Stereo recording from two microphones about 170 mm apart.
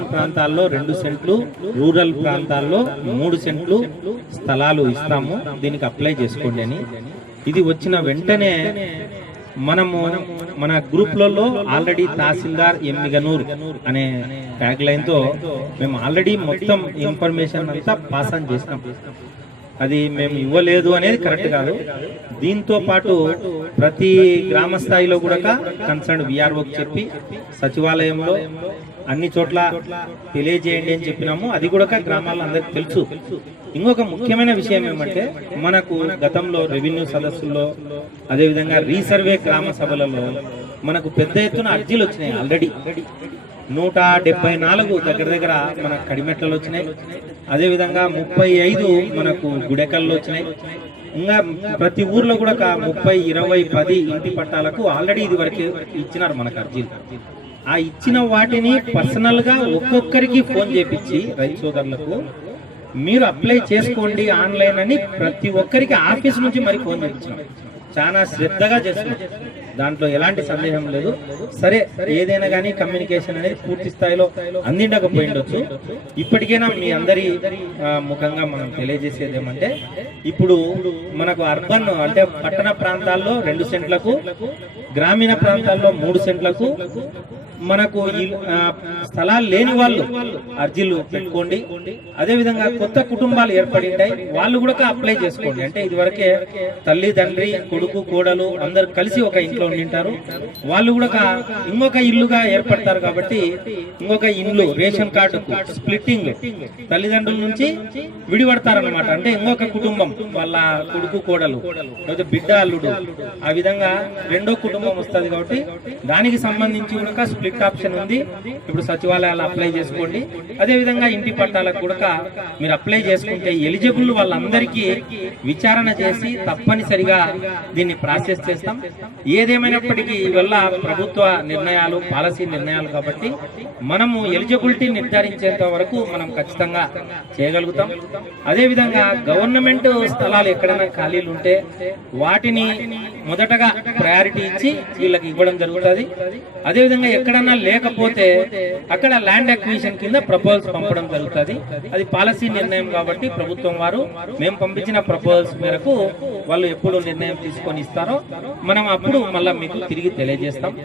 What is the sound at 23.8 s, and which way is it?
A man's voice, 55° right (ahead or behind).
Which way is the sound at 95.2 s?
40° right (ahead or behind).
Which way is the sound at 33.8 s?
50° right (ahead or behind).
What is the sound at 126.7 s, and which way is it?
A man's voice, 45° right (ahead or behind).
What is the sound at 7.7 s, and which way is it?
A man's voice, 50° right (ahead or behind).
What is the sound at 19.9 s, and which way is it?
A man's voice, 50° right (ahead or behind).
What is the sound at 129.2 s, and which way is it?
A man's voice, 50° right (ahead or behind).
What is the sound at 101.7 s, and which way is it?
A man's voice, 50° right (ahead or behind).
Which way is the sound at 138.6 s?
45° right (ahead or behind).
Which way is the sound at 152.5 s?
40° right (ahead or behind).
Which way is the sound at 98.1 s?
45° right (ahead or behind).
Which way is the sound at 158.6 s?
45° right (ahead or behind).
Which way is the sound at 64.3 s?
45° right (ahead or behind).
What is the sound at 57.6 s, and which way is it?
A man's voice, 50° right (ahead or behind).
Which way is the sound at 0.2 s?
50° right (ahead or behind).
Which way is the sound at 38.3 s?
50° right (ahead or behind).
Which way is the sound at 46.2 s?
50° right (ahead or behind).